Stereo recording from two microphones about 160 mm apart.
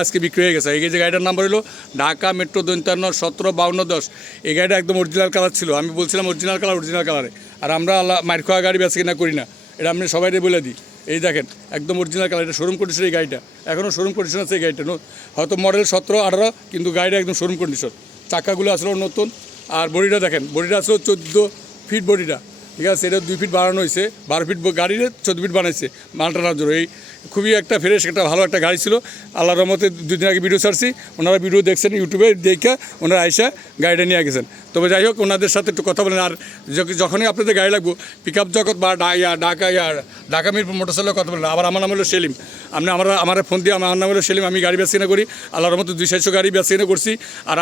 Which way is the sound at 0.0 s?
5° right (ahead or behind).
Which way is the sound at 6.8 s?
20° right (ahead or behind).